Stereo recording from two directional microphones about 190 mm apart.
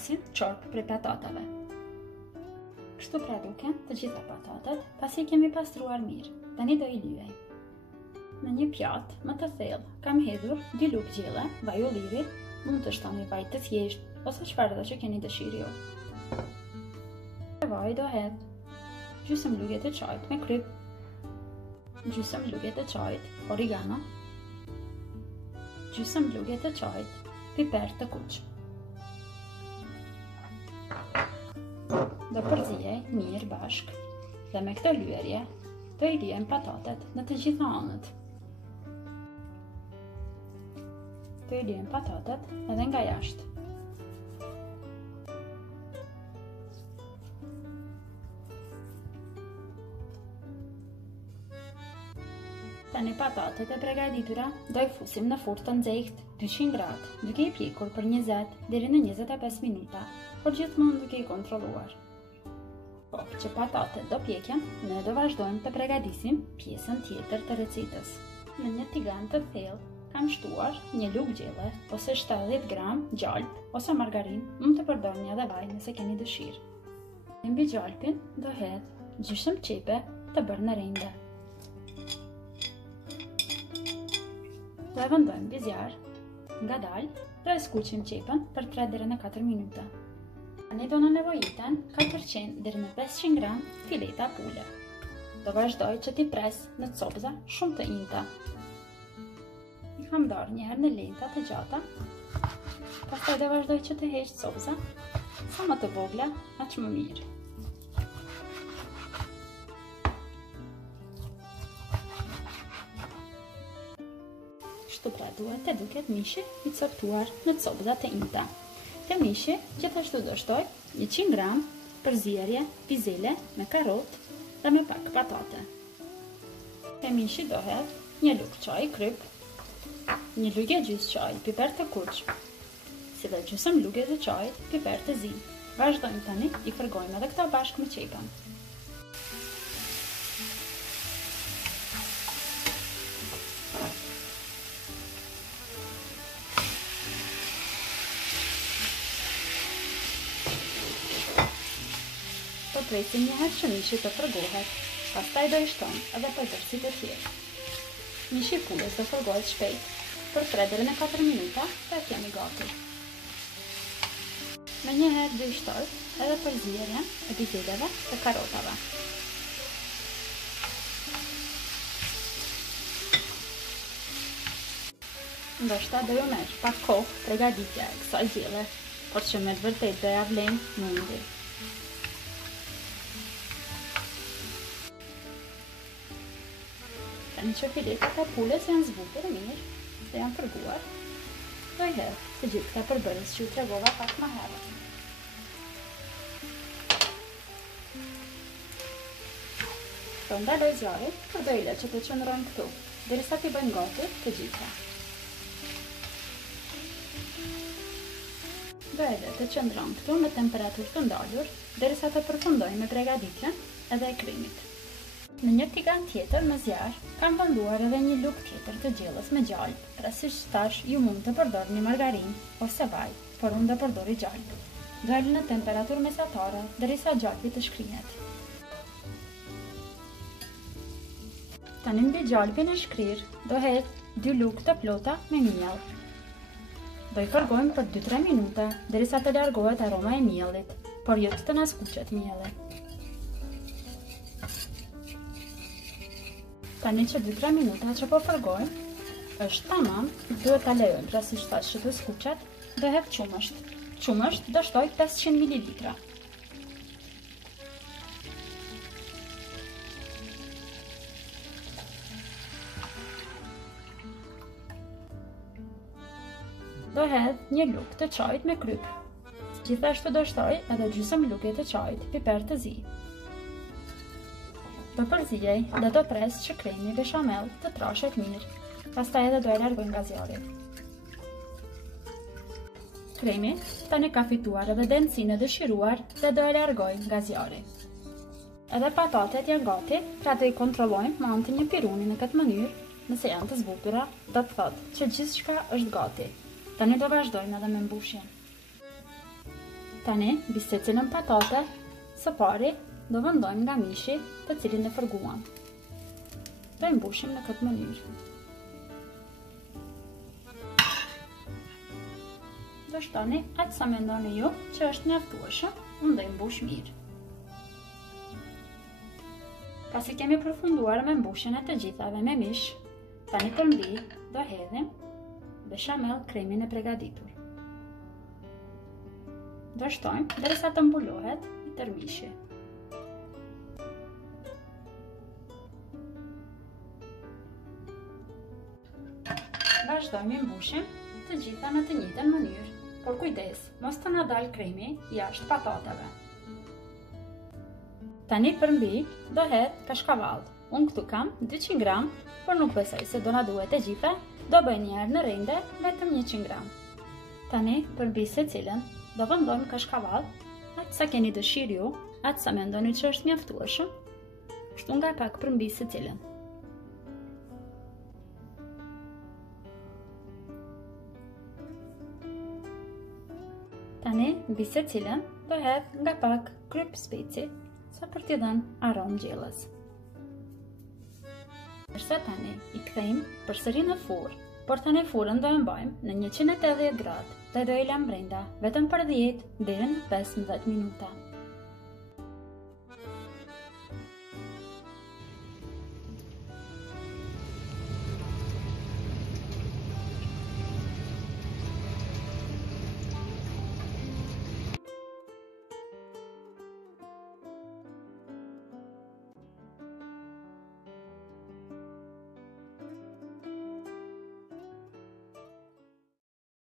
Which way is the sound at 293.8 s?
20° left (ahead or behind).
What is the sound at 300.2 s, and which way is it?
A woman's voice, 25° left (ahead or behind).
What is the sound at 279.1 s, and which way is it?
A woman's voice, 25° left (ahead or behind).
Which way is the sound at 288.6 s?
25° left (ahead or behind).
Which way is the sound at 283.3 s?
25° left (ahead or behind).